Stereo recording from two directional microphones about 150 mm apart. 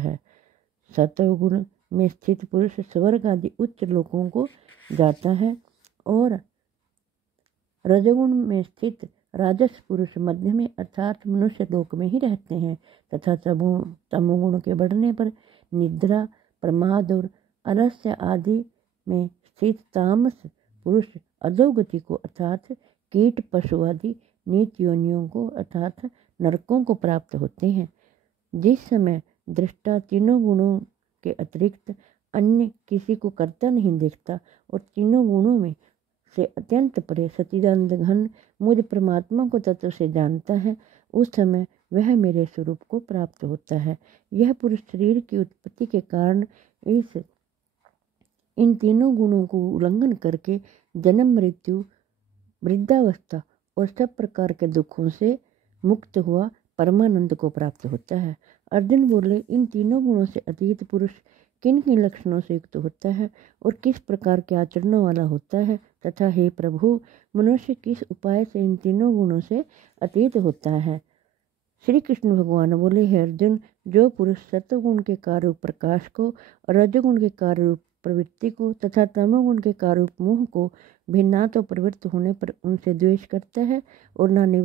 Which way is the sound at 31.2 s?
55° right (ahead or behind).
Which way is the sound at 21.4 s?
40° right (ahead or behind).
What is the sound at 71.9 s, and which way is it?
Speech, 75° right (ahead or behind).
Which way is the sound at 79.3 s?
45° right (ahead or behind).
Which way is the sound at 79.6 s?
65° right (ahead or behind).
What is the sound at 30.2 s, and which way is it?
Speech, 40° right (ahead or behind).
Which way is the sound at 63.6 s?
55° right (ahead or behind).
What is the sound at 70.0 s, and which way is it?
Speech, 45° right (ahead or behind).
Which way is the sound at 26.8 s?
55° right (ahead or behind).